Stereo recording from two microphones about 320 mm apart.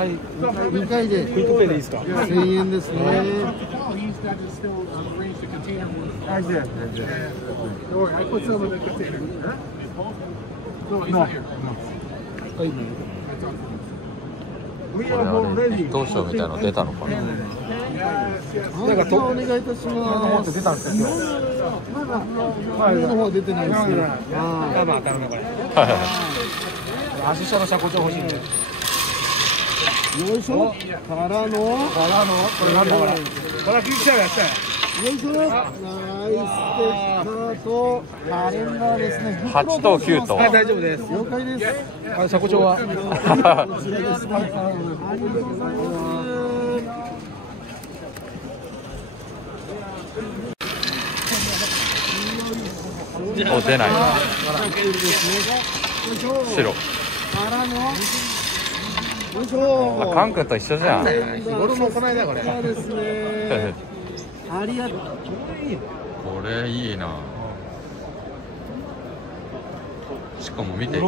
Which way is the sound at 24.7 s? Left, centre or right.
Right.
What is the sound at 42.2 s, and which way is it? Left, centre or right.
Speech, right.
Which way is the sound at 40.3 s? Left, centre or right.
Right.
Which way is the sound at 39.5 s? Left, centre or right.
Centre.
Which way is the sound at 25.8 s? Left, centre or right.
Centre.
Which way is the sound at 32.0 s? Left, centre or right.
Centre.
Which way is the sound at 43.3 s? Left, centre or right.
Centre.